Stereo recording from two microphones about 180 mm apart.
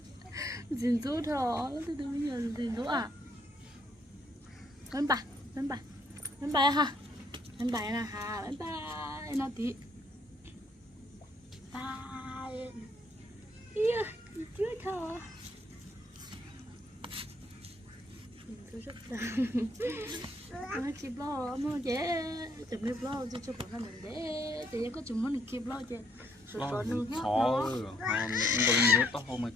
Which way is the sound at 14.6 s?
10° right (ahead or behind).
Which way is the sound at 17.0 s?
30° right (ahead or behind).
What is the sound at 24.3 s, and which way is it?
Speech, 20° right (ahead or behind).